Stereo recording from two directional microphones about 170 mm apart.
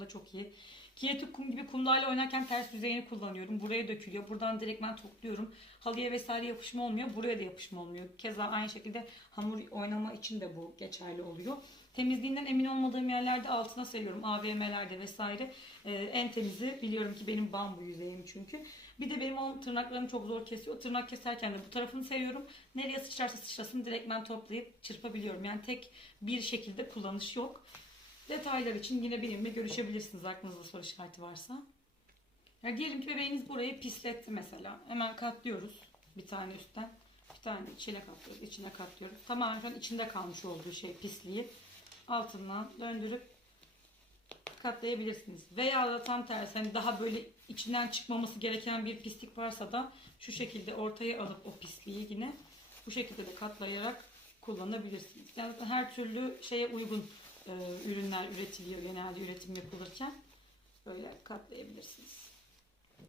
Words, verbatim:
Çok iyi. Kinetik kum gibi kumlarla oynarken ters yüzeyini kullanıyorum. Buraya dökülüyor. Buradan direkt ben topluyorum. Halıya vesaire yapışma olmuyor. Buraya da yapışma olmuyor. Keza aynı şekilde hamur oynama için de bu geçerli oluyor. Temizliğinden emin olmadığım yerlerde altına seriyorum. A V M'lerde vesaire. Ee, en temizi biliyorum ki benim bambu yüzeyim çünkü. Bir de benim o tırnaklarım çok zor kesiyor. Tırnak keserken de bu tarafını seviyorum. Nereye sıçrarsa sıçrasın direkt ben toplayıp çırpabiliyorum. Yani tek bir şekilde kullanış yok. Detaylar için yine benimle görüşebilirsiniz aklınızda soru işareti varsa. Ya diyelim ki bebeğiniz burayı pisletti mesela. Hemen katlıyoruz bir tane üstten. Bir tane içine katlıyoruz. İçine katlıyoruz. Tamamen şu an içinde kalmış olduğu şey pisliği altından döndürüp katlayabilirsiniz. Veya da tam tersi hani daha böyle içinden çıkmaması gereken bir pislik varsa da şu şekilde ortaya alıp o pisliği yine bu şekilde de katlayarak kullanabilirsiniz. Yani her türlü şeye uygun e, ürünler üretiliyor genelde üretim yapılırken. Böyle katlayabilirsiniz.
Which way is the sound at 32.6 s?
35° left (ahead or behind).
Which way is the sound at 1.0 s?
30° left (ahead or behind).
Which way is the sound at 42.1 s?
30° left (ahead or behind).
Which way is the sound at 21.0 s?
30° left (ahead or behind).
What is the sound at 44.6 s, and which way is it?
A woman's voice, 25° left (ahead or behind).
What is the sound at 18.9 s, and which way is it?
Speech, 25° left (ahead or behind).